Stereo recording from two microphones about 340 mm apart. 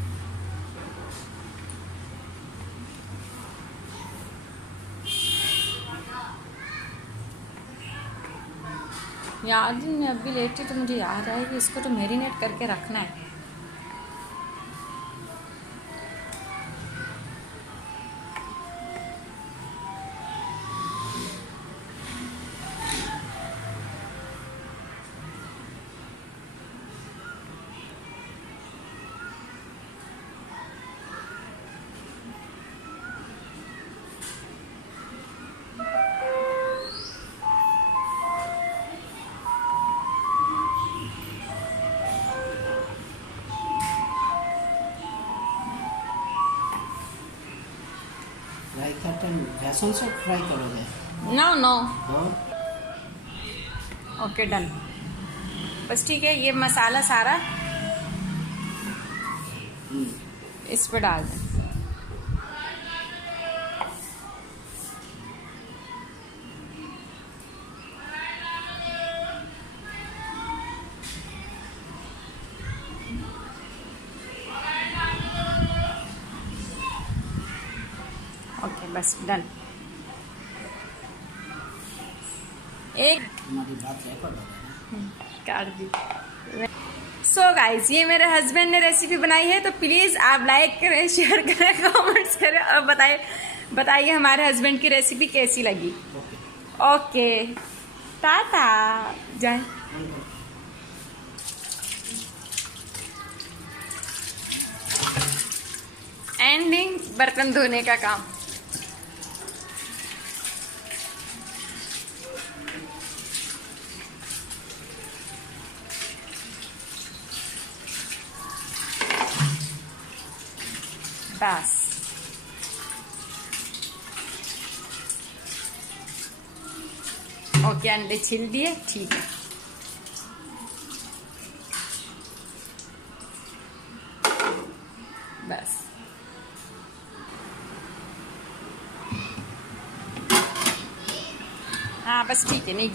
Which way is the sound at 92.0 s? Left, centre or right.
Left.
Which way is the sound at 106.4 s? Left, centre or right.
Centre.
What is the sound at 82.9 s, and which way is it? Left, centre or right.
Speech, centre.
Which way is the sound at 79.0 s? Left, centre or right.
Centre.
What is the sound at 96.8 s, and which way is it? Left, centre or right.
Speech, centre.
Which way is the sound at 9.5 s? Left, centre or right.
Centre.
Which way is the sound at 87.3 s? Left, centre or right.
Centre.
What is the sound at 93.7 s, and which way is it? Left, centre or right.
A woman's voice, centre.